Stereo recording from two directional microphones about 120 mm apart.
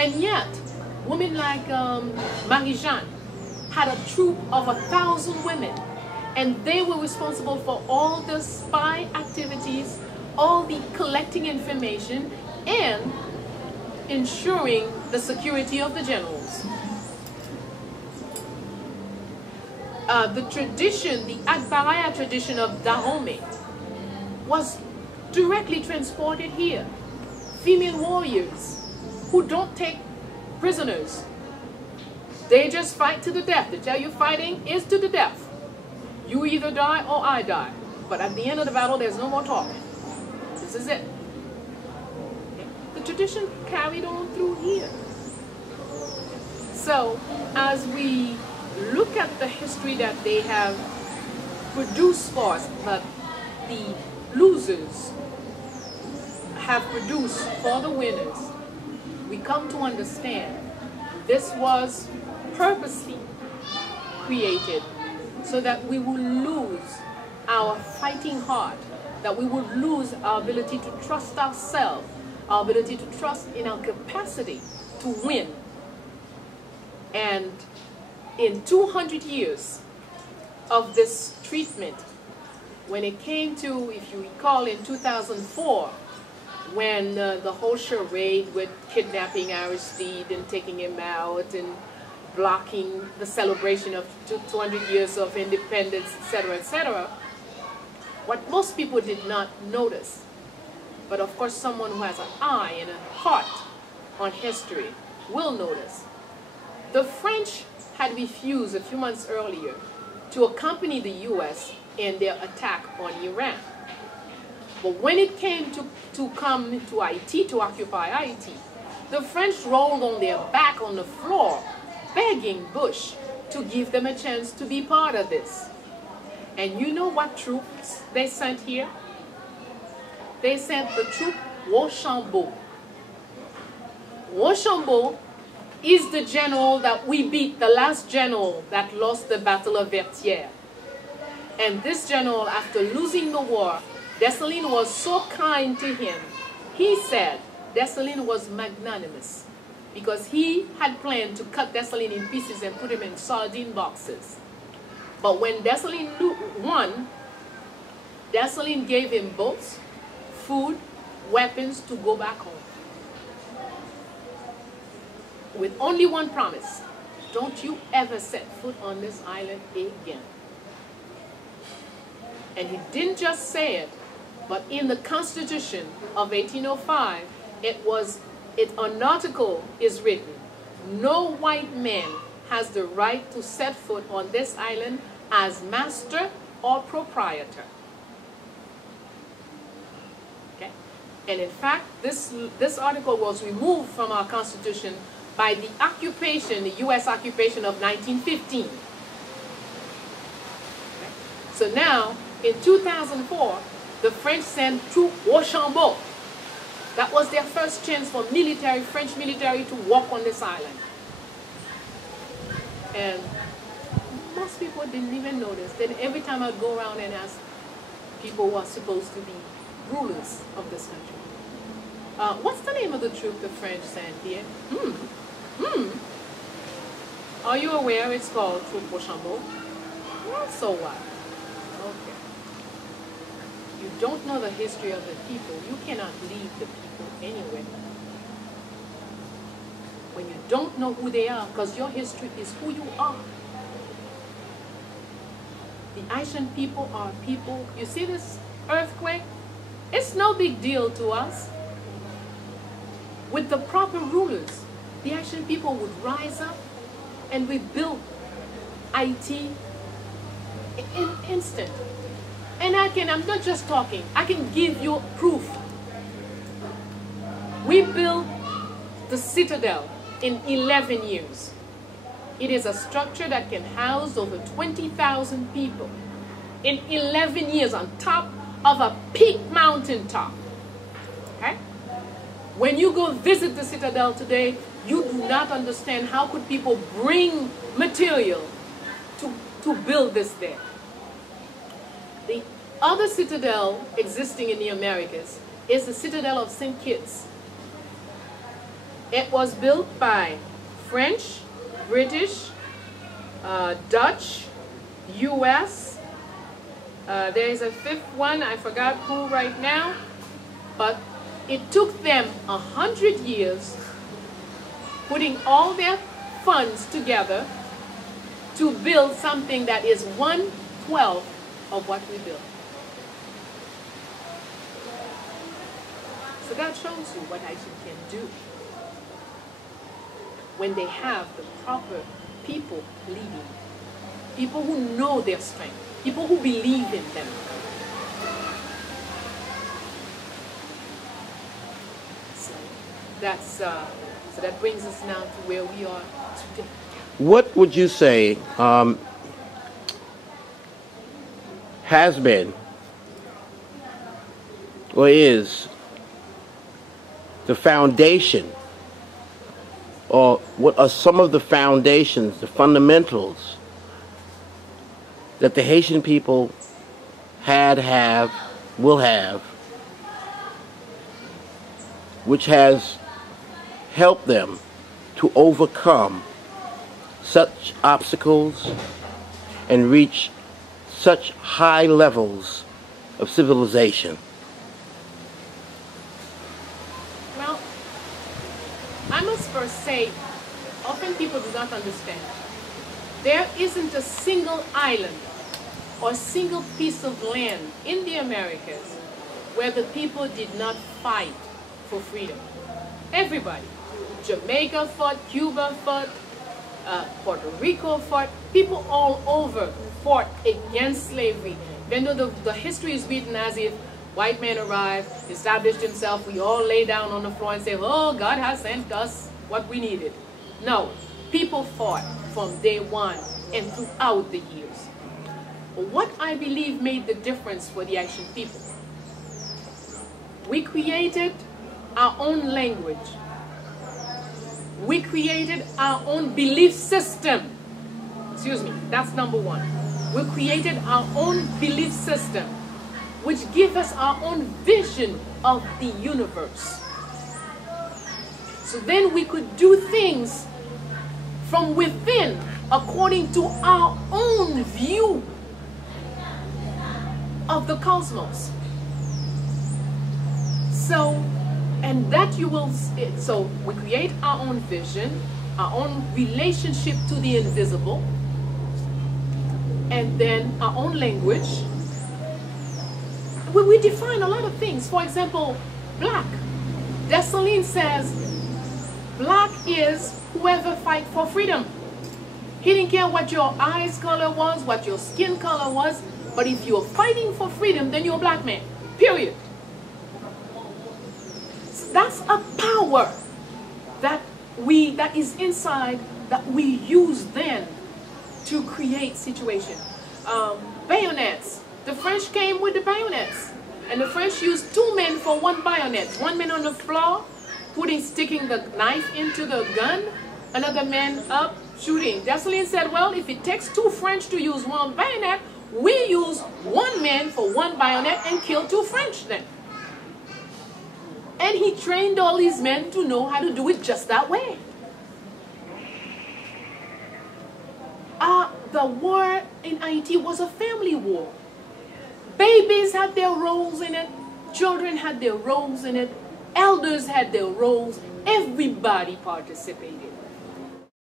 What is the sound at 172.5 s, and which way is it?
A woman's voice, 5° left (ahead or behind).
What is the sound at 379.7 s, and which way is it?
Speech, 15° right (ahead or behind).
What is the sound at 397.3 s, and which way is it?
Speech, 5° left (ahead or behind).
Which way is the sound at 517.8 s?
5° left (ahead or behind).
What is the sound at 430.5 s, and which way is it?
A woman's voice, 5° left (ahead or behind).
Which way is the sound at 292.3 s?
5° left (ahead or behind).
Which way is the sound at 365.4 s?
15° right (ahead or behind).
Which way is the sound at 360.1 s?
15° right (ahead or behind).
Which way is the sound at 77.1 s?
5° left (ahead or behind).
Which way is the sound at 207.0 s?
Centre (ahead or behind).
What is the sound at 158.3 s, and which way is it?
A woman's voice, 5° left (ahead or behind).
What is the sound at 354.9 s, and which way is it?
Speech, 10° right (ahead or behind).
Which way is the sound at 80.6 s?
Centre (ahead or behind).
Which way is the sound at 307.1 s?
Centre (ahead or behind).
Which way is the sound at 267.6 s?
Centre (ahead or behind).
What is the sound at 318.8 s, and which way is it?
A woman's voice, centre (ahead or behind).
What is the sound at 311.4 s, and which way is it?
A woman's voice, 5° left (ahead or behind).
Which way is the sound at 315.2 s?
5° left (ahead or behind).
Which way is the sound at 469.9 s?
5° left (ahead or behind).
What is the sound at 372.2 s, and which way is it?
Speech, 15° right (ahead or behind).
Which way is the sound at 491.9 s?
5° left (ahead or behind).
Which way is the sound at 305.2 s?
Centre (ahead or behind).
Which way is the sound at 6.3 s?
5° left (ahead or behind).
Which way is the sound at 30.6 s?
5° left (ahead or behind).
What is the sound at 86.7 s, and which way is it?
Speech, 5° left (ahead or behind).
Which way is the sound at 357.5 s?
15° right (ahead or behind).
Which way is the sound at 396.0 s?
5° left (ahead or behind).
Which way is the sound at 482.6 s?
Centre (ahead or behind).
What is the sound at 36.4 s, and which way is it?
A woman's voice, 5° left (ahead or behind).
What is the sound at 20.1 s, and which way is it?
A woman's voice, centre (ahead or behind).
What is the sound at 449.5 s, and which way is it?
A child's voice, centre (ahead or behind).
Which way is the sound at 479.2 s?
5° left (ahead or behind).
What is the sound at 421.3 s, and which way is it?
Speech, 5° left (ahead or behind).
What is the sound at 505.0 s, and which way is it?
A woman's voice, 5° left (ahead or behind).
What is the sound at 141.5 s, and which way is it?
A woman's voice, centre (ahead or behind).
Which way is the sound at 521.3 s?
Centre (ahead or behind).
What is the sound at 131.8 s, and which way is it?
A woman's voice, 5° left (ahead or behind).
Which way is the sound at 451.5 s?
Centre (ahead or behind).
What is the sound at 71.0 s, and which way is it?
A man's voice, centre (ahead or behind).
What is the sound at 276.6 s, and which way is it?
A woman's voice, 5° left (ahead or behind).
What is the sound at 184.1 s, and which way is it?
A woman's voice, 5° left (ahead or behind).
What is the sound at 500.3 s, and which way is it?
A woman's voice, centre (ahead or behind).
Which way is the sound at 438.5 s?
Centre (ahead or behind).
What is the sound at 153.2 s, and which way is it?
A woman's voice, 5° left (ahead or behind).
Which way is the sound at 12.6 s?
5° left (ahead or behind).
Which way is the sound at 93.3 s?
Centre (ahead or behind).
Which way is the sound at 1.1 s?
5° left (ahead or behind).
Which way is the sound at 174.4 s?
5° left (ahead or behind).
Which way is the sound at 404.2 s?
5° left (ahead or behind).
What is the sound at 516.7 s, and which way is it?
A woman's voice, 5° left (ahead or behind).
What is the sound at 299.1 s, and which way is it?
A woman's voice, centre (ahead or behind).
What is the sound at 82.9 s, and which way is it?
Speech, 5° left (ahead or behind).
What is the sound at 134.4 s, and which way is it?
A woman's voice, 5° left (ahead or behind).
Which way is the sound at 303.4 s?
Centre (ahead or behind).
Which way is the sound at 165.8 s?
Centre (ahead or behind).